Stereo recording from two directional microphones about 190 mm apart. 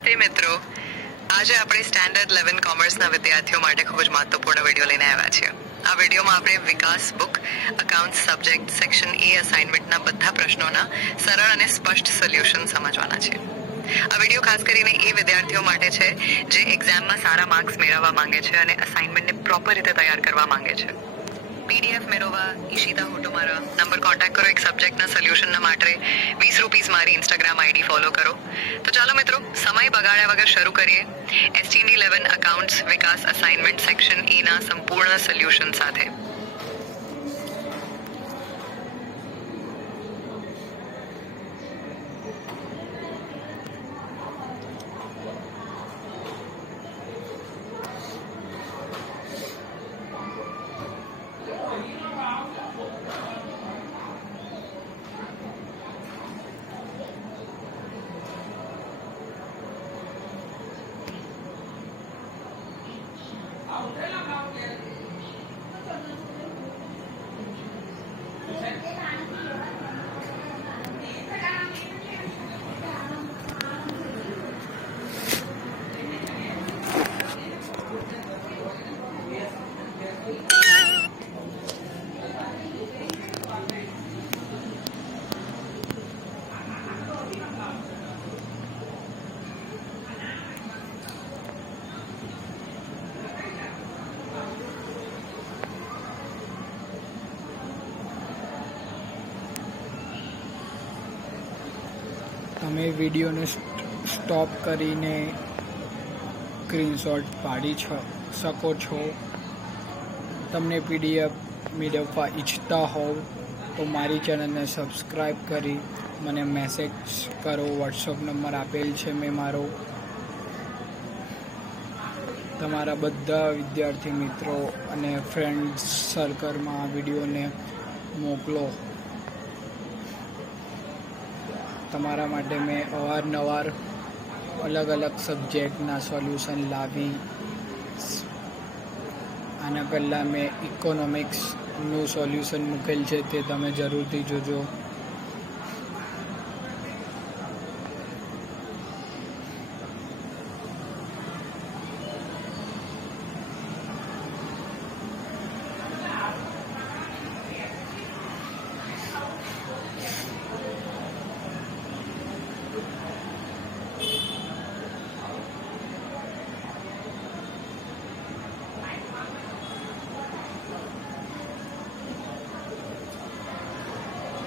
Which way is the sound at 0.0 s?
55° right (ahead or behind).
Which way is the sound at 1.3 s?
55° right (ahead or behind).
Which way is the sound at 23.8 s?
70° right (ahead or behind).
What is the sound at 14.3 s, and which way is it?
Speech, 55° right (ahead or behind).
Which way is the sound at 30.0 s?
75° right (ahead or behind).